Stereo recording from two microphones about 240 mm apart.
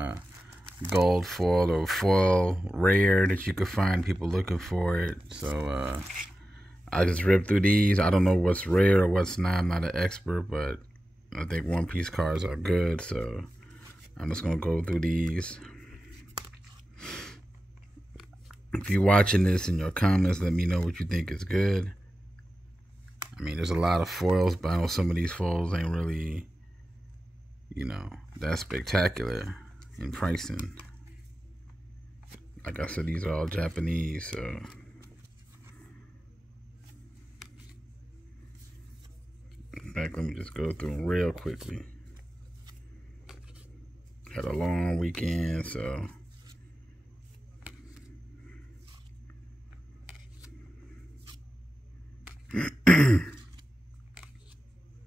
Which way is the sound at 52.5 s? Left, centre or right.
Centre.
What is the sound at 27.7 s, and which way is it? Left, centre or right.
Speech, centre.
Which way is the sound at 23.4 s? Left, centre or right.
Centre.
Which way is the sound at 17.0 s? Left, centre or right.
Centre.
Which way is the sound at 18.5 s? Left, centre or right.
Centre.